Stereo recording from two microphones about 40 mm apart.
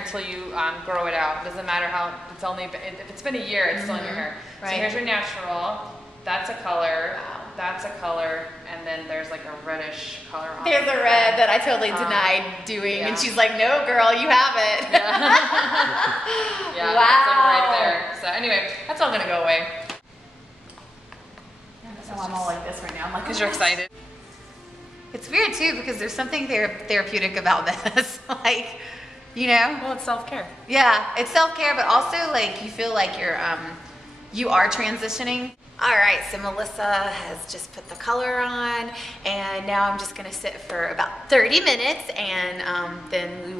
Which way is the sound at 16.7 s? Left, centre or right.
Centre.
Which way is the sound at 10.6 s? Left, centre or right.
Centre.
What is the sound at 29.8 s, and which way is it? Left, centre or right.
A woman's voice, centre.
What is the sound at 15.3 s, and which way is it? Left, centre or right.
A woman's voice, centre.